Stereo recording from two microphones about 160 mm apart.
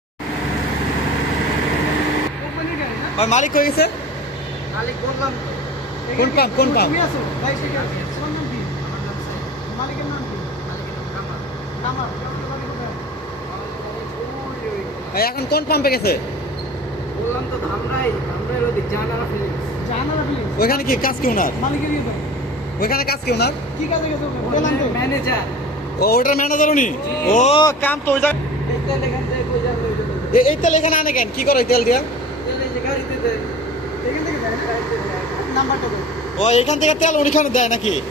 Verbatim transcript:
আর মালিক কই গেছে? মালিক বললাম কোন কাম কোন কাম তুমি আছো ভাই ঠিক আছে কোন নাম কি? আমার নাম সাইদ। মালিকের নাম কি? মালিকের নাম কামাল। কামাল কেমন বাড়ি কোথায়? এই এখন কোন পাম্পে গেছে? বললাম তো ধামরাই ধামরাই ওই জানালা ফিলিংস জানালা ফিলিংস ওখানে কি কাজ কি ওনার? মালিকের কি ভাই ওখানে কাজ কি ওনার? কি কাজে গেছে বললাম তো ম্যানেজার। ও ওটার ম্যানেজার উনি? ও কাম তো ওই জায়গা এই তেল এখান থেকে কই যাবে? এই তেল এখানে আনে কেন? কি করে তেল দিয়া? তেল এই গাড়িতে দেয়। এখান থেকে দেয় নাম্বারটা দেয়। ও এখান থেকে তেল ওইখানে দেয় নাকি?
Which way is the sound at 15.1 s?
80° left.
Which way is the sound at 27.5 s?
25° left (ahead or behind).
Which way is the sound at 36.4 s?
45° left (ahead or behind).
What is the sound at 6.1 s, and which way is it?
Speech, 85° left.